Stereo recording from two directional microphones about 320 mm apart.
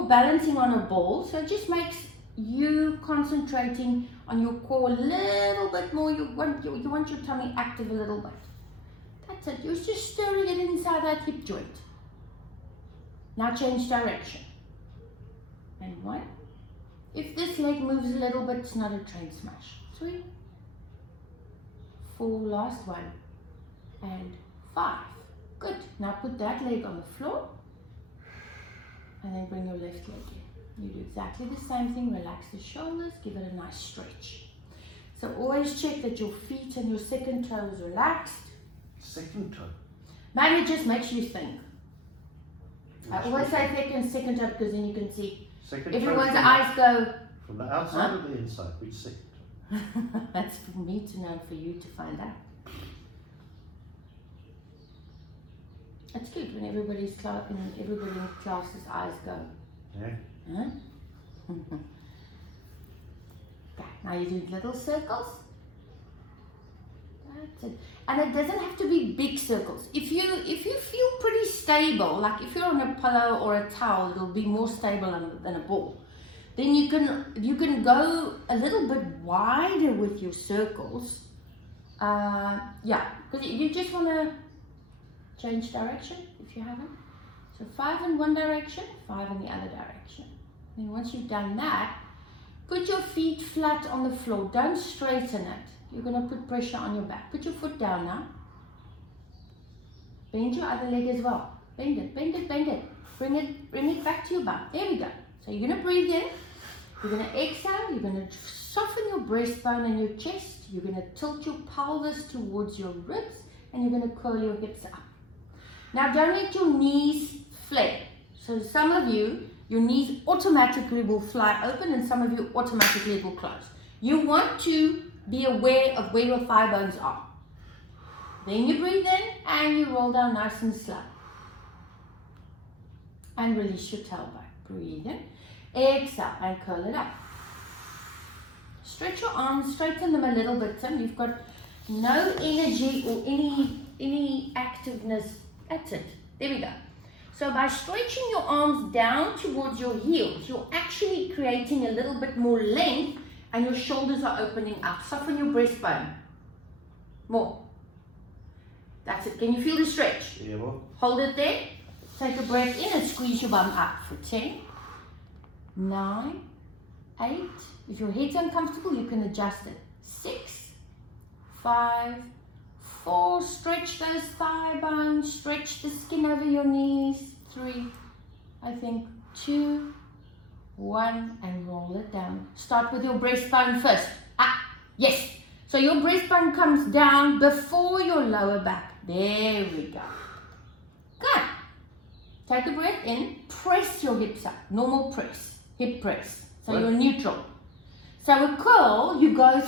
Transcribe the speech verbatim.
balancing on a ball, so it just makes you concentrating on your core a little bit more. You want, you, you want your tummy active a little bit. That's it. You're just stirring it inside that hip joint. Now change direction. And one. If this leg moves a little bit, it's not a train smash. Three. Four, last one. And five. Good. Now put that leg on the floor. And then bring your left leg in. You do exactly the same thing. Relax the shoulders. Give it a nice stretch. So always check that your feet and your second toe is relaxed. Second toe? Maybe it just makes you think. I always say second, second toe because then you can see. Second everyone's eyes go. From the outside huh? or the inside? Which second toe? That's for me to know and for you to find out. It's good when everybody's class and everybody in class's eyes go. Yeah. Huh? Okay, now you do little circles. That's it. And it doesn't have to be big circles. If you if you feel pretty stable, like if you're on a pillow or a towel, it'll be more stable than a ball. Then you can you can go a little bit wider with your circles. Uh, yeah, because you just want to change direction if you haven't. So five in one direction, five in the other direction. And once you've done that, put your feet flat on the floor. Don't straighten it. You're going to put pressure on your back. Put your foot down now. Bend your other leg as well. Bend it, bend it, bend it. Bring it, bring it back to your bum. There we go. So you're going to breathe in. You're going to exhale. You're going to soften your breastbone and your chest. You're going to tilt your pelvis towards your ribs. And you're going to curl your hips up. Now don't let your knees flare. So some of you, your knees automatically will fly open and some of you automatically will close. You want to be aware of where your thigh bones are. Then you breathe in and you roll down nice and slow. And release your tailbone. Breathe in. Exhale and curl it up. Stretch your arms, straighten them a little bit, Tim. You've got no energy or any, any activeness. That's it. There we go. So by stretching your arms down towards your heels, you're actually creating a little bit more length and your shoulders are opening up. Soften your breastbone. More. That's it. Can you feel the stretch? Yeah. Hold it there. Take a breath in and squeeze your bum up for ten, nine, eight. If your head's uncomfortable, you can adjust it. six, five, four, stretch those thigh bones, stretch the skin over your knees. Three, I think, two, one, and roll it down. Start with your breastbone first. Ah, yes. So your breastbone comes down before your lower back. There we go. Good. Take a breath in, press your hips up. Normal press, hip press. So what? You're neutral. So a curl, you go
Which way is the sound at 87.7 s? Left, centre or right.
Centre.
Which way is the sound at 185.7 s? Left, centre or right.
Centre.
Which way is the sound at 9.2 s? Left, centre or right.
Centre.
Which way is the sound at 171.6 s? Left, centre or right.
Centre.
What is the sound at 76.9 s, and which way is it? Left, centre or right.
A woman's voice, centre.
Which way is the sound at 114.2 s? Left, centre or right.
Centre.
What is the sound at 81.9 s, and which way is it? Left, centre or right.
Mantra, centre.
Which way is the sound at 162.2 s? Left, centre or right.
Centre.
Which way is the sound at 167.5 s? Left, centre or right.
Centre.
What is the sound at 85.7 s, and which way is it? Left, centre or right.
A woman's voice, centre.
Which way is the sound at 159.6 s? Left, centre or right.
Centre.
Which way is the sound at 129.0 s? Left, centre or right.
Centre.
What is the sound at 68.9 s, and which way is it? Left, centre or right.
A woman's voice, centre.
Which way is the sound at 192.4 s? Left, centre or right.
Centre.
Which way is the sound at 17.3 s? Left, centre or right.
Centre.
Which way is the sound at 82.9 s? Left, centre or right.
Centre.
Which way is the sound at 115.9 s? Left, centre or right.
Centre.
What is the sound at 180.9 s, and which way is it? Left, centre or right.
A woman's voice, centre.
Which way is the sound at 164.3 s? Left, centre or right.
Centre.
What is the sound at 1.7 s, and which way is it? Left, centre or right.
Speech, centre.